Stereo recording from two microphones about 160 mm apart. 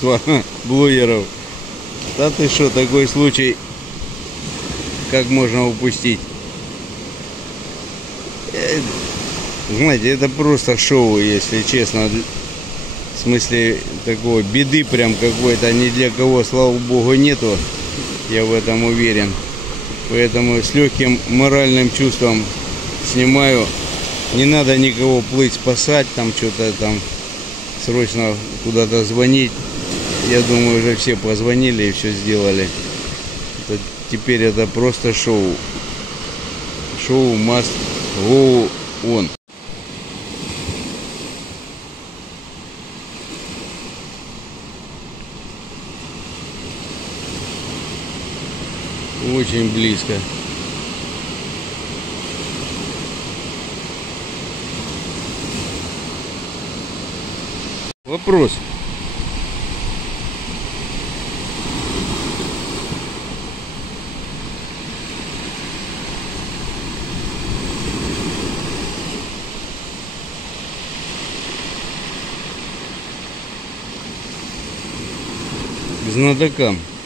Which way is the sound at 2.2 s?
25° left (ahead or behind).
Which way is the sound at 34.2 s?
15° left (ahead or behind).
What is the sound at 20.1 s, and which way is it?
Speech, 15° left (ahead or behind).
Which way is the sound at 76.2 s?
30° left (ahead or behind).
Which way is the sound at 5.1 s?
15° left (ahead or behind).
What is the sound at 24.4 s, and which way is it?
Speech, 30° left (ahead or behind).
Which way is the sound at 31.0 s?
25° left (ahead or behind).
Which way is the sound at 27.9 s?
15° left (ahead or behind).